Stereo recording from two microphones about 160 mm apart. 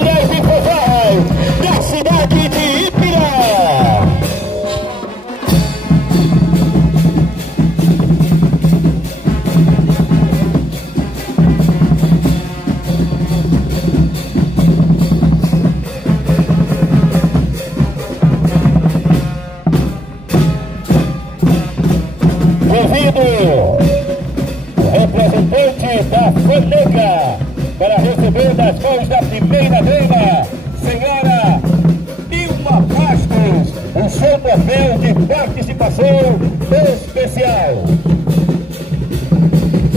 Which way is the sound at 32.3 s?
80° right.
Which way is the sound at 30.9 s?
75° right (ahead or behind).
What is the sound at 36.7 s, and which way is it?
Speech, 75° right (ahead or behind).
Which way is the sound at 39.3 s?
30° right (ahead or behind).